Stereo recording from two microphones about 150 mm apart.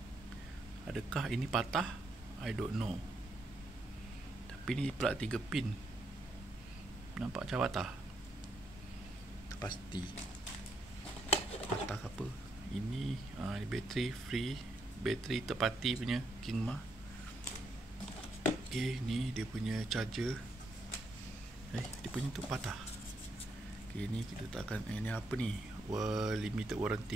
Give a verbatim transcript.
Adakah ini patah? I don't know. Tapi ni pula tiga pin. Nampak macam patah? Tak pasti. Patah ke apa? Ini uh, bateri free, bateri terpati punya Kingma. Ok, ni dia punya charger. Eh, dia punya tu patah. Ok, ni kita letakkan, eh, ni apa ni? Well, limited warranty.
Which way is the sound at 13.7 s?
Centre (ahead or behind).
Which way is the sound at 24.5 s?
10° left (ahead or behind).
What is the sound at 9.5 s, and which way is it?
Speech, 25° left (ahead or behind).